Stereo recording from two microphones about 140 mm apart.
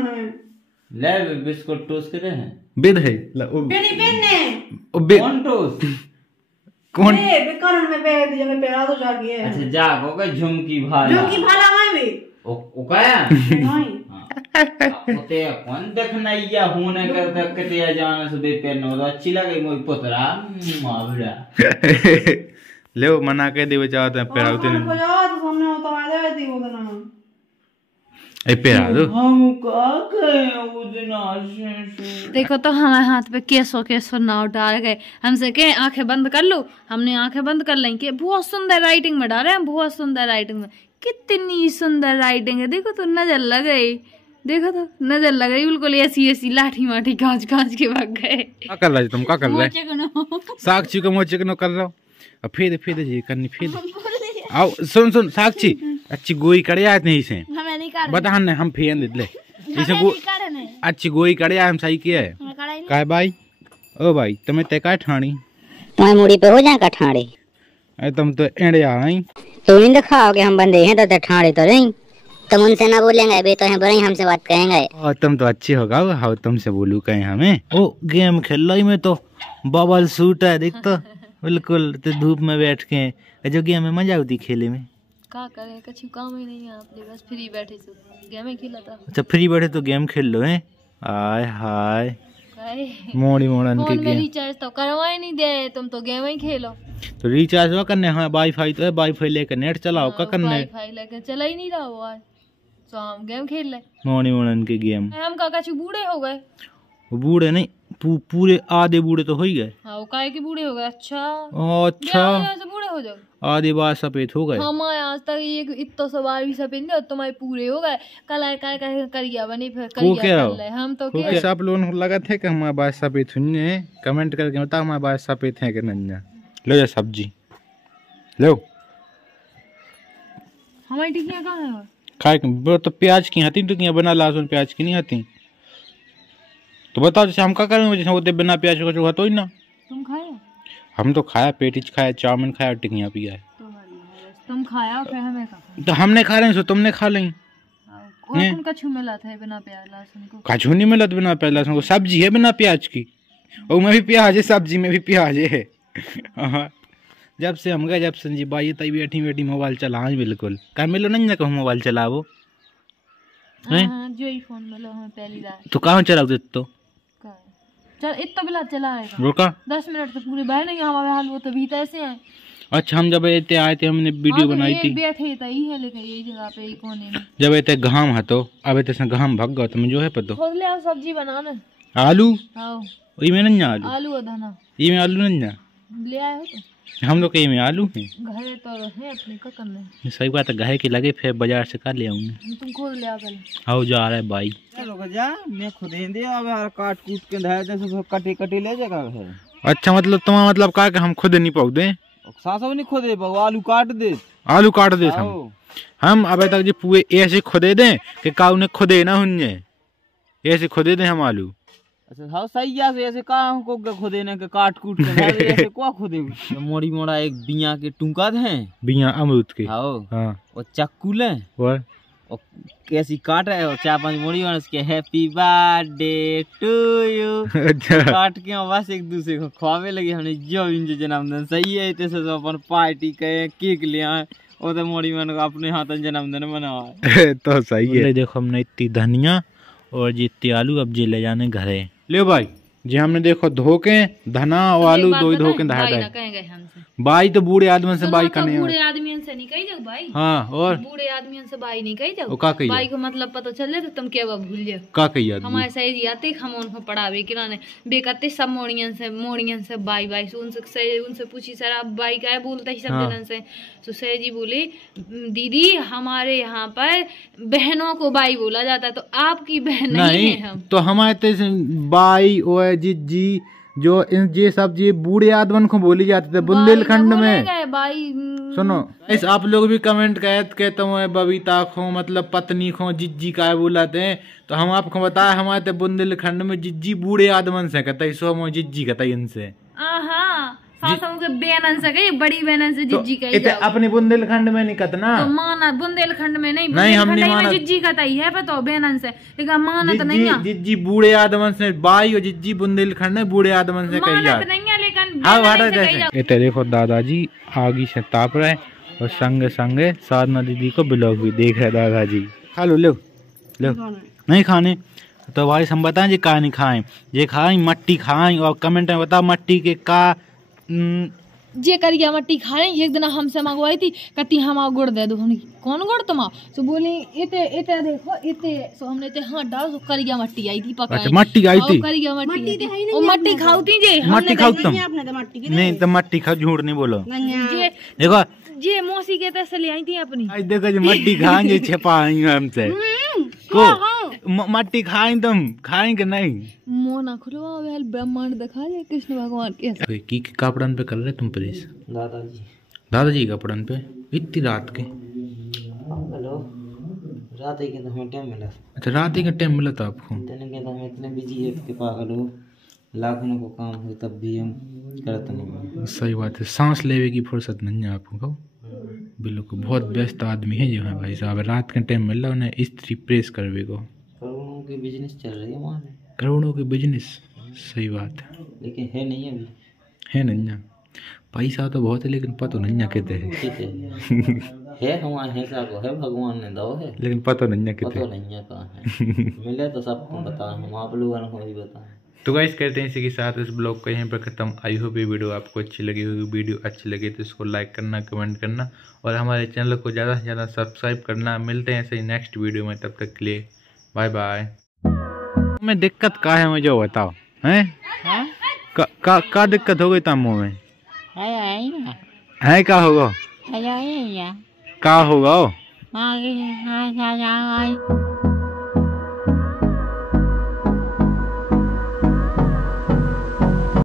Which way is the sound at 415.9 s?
50° right (ahead or behind).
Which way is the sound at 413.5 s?
45° right (ahead or behind).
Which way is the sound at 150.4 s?
5° right (ahead or behind).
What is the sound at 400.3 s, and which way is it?
A man's voice, 10° right (ahead or behind).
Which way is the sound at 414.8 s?
5° right (ahead or behind).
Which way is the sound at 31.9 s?
5° right (ahead or behind).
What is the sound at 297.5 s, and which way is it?
Speech, 20° right (ahead or behind).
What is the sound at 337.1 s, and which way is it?
Speech, 40° right (ahead or behind).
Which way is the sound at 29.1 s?
40° right (ahead or behind).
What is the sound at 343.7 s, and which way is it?
Speech, 35° right (ahead or behind).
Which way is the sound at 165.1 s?
40° right (ahead or behind).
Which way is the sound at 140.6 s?
5° right (ahead or behind).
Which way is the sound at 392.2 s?
10° right (ahead or behind).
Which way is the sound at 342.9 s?
35° right (ahead or behind).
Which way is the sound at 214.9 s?
Centre (ahead or behind).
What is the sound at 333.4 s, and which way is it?
A woman's voice, 85° right.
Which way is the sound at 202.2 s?
50° right (ahead or behind).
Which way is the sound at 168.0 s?
35° right (ahead or behind).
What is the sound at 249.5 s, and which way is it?
A woman's voice, 15° right (ahead or behind).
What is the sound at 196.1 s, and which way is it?
Speech, 55° right (ahead or behind).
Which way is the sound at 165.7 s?
5° right (ahead or behind).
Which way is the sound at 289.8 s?
15° right (ahead or behind).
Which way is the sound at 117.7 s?
Centre (ahead or behind).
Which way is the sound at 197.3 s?
30° right (ahead or behind).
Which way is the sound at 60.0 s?
10° left (ahead or behind).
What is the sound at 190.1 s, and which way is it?
Speech, 5° right (ahead or behind).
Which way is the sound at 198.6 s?
50° right (ahead or behind).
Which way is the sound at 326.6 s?
15° right (ahead or behind).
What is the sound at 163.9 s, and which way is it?
Speech, 40° right (ahead or behind).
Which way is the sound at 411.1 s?
45° right (ahead or behind).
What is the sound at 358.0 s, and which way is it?
Speech, 10° right (ahead or behind).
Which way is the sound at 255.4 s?
10° right (ahead or behind).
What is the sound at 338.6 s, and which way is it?
Speech, 55° right (ahead or behind).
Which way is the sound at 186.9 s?
5° right (ahead or behind).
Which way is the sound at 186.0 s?
45° right (ahead or behind).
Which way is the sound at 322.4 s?
50° right (ahead or behind).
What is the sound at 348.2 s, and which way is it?
Speech, 45° right (ahead or behind).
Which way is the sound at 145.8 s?
5° right (ahead or behind).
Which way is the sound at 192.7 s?
45° right (ahead or behind).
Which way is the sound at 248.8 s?
35° right (ahead or behind).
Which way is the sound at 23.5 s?
5° right (ahead or behind).